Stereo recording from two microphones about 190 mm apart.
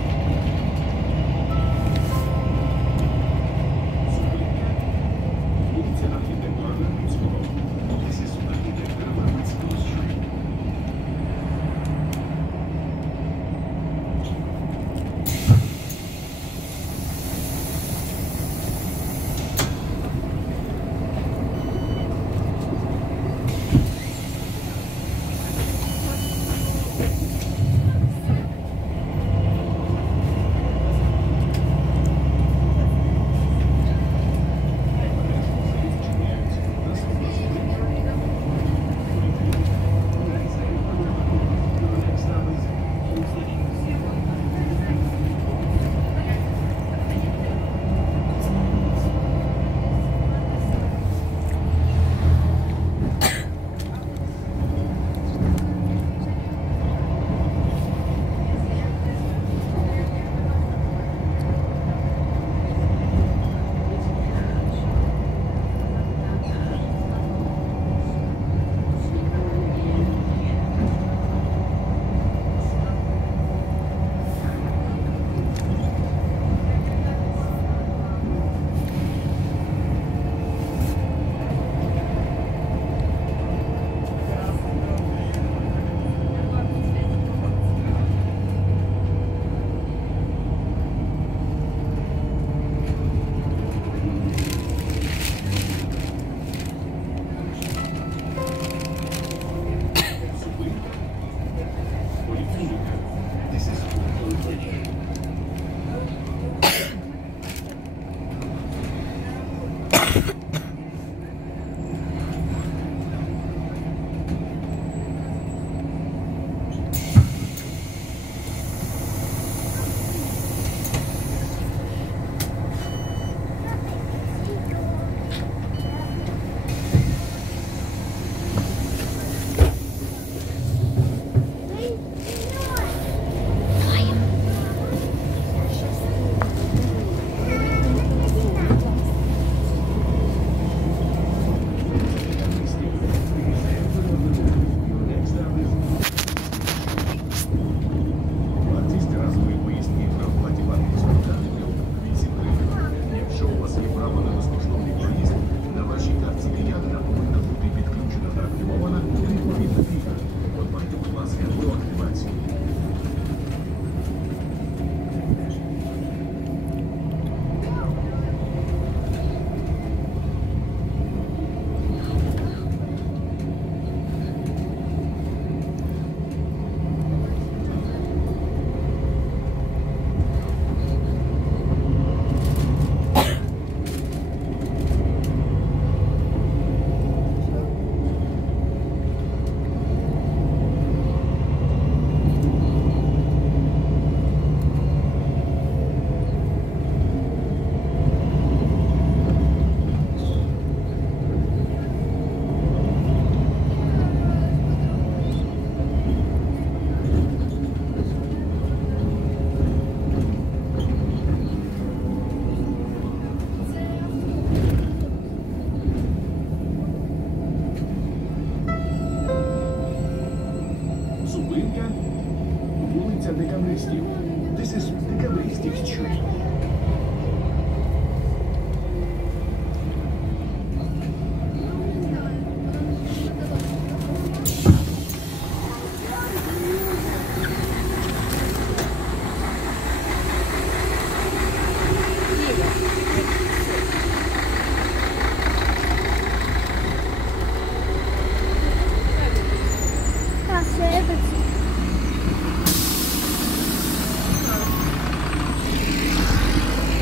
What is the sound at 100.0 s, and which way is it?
Cough, 55° left (ahead or behind).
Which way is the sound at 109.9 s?
10° left (ahead or behind).